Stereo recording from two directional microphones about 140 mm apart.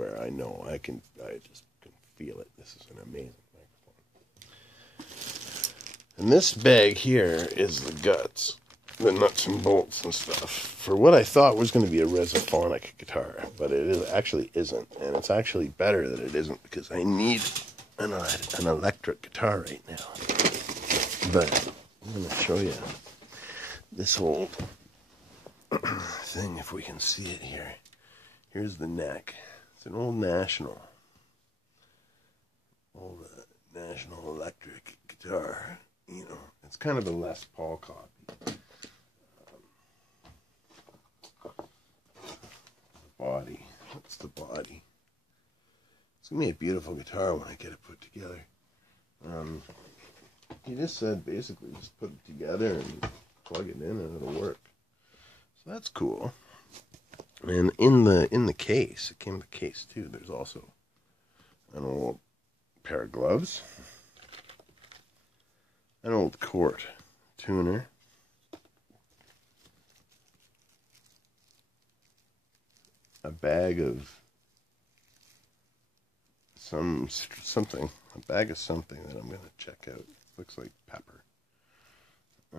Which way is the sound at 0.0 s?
Centre (ahead or behind).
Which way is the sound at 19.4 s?
15° right (ahead or behind).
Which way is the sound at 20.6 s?
65° right (ahead or behind).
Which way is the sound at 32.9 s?
20° left (ahead or behind).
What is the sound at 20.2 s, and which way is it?
Speech, 65° right (ahead or behind).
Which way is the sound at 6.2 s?
5° left (ahead or behind).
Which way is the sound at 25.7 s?
25° left (ahead or behind).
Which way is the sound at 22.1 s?
20° right (ahead or behind).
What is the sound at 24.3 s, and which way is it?
Speech, 10° right (ahead or behind).